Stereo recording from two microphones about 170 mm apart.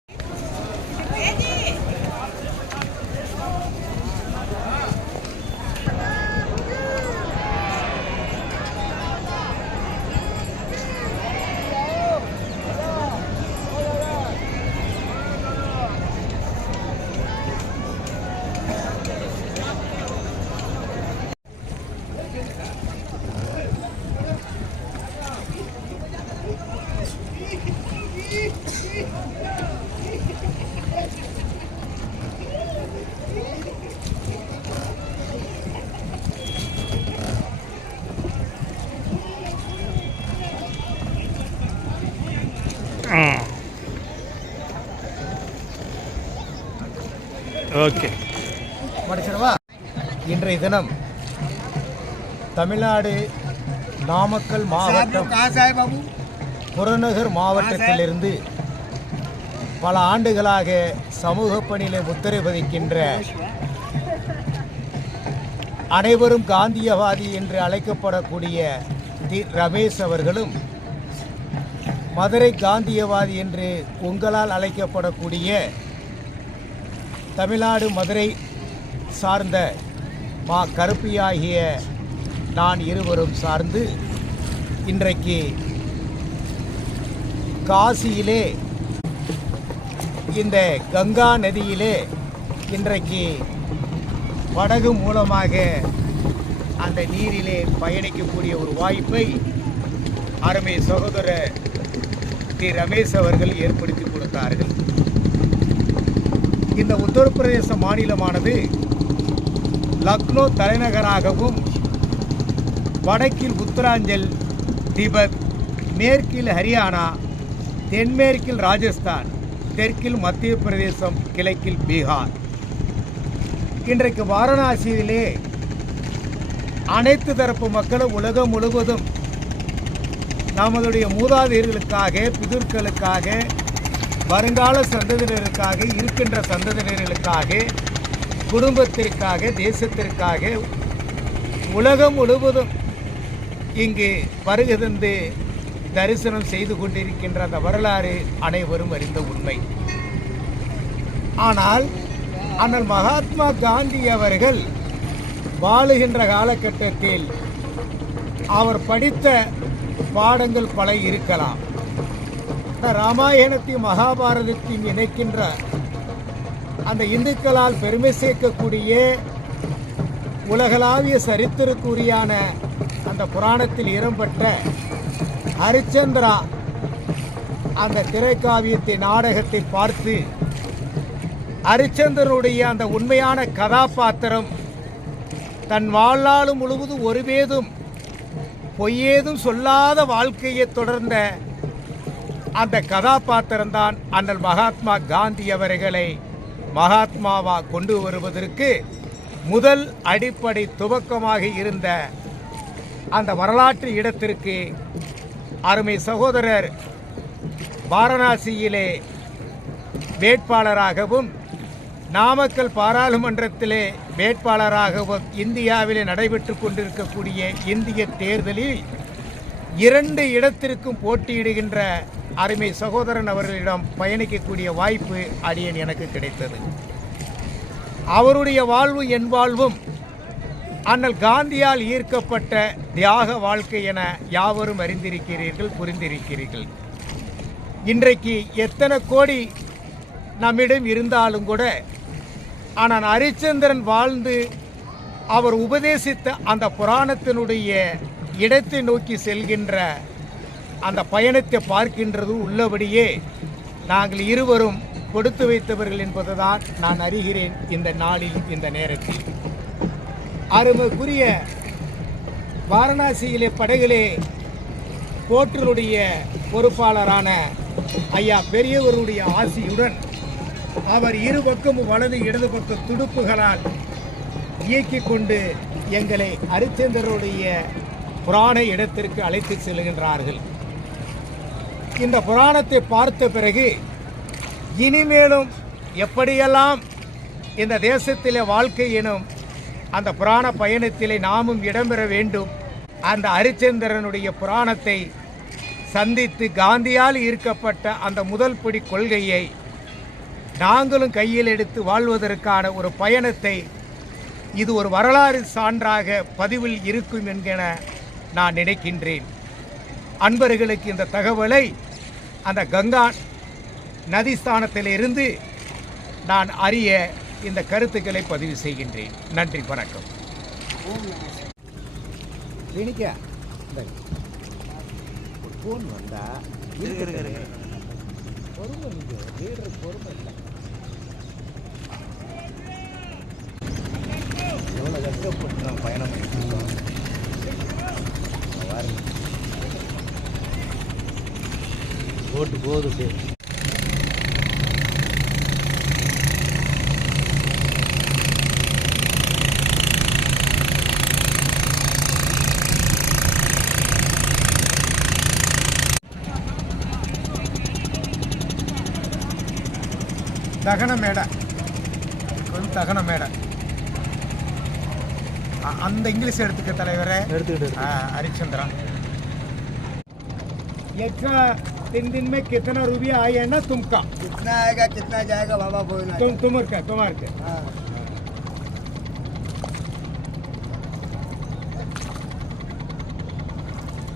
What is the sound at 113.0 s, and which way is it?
Speech, 10° right (ahead or behind).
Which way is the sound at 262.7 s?
35° right (ahead or behind).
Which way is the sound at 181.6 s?
5° left (ahead or behind).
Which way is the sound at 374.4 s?
50° right (ahead or behind).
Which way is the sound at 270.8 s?
55° right (ahead or behind).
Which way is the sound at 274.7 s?
45° right (ahead or behind).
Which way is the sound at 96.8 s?
Centre (ahead or behind).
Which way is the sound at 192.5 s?
Centre (ahead or behind).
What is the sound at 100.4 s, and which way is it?
Speech, 5° right (ahead or behind).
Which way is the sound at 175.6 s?
30° right (ahead or behind).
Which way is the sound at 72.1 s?
Centre (ahead or behind).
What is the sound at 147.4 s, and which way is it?
Speech, 5° right (ahead or behind).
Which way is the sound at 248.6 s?
5° right (ahead or behind).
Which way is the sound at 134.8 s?
30° left (ahead or behind).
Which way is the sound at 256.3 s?
20° right (ahead or behind).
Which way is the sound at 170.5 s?
30° right (ahead or behind).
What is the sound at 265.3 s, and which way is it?
Speech, 35° right (ahead or behind).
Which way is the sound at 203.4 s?
5° left (ahead or behind).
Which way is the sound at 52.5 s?
Centre (ahead or behind).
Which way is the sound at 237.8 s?
5° left (ahead or behind).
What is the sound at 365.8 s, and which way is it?
Speech, 20° left (ahead or behind).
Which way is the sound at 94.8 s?
5° left (ahead or behind).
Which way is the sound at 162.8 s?
30° right (ahead or behind).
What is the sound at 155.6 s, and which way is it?
Speech, 25° right (ahead or behind).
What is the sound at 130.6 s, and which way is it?
Speech, 10° right (ahead or behind).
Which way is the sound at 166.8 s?
30° right (ahead or behind).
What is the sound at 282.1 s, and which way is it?
Speech, 35° right (ahead or behind).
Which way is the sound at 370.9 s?
45° right (ahead or behind).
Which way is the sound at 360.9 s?
10° left (ahead or behind).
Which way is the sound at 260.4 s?
30° right (ahead or behind).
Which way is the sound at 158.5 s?
30° right (ahead or behind).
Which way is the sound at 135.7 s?
20° left (ahead or behind).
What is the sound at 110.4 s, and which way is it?
Speech, 5° right (ahead or behind).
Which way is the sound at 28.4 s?
50° left (ahead or behind).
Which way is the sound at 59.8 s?
Centre (ahead or behind).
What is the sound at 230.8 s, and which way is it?
Speech, 5° left (ahead or behind).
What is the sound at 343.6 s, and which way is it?
Vehicle, 90° left.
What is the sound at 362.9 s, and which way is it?
Speech, 15° left (ahead or behind).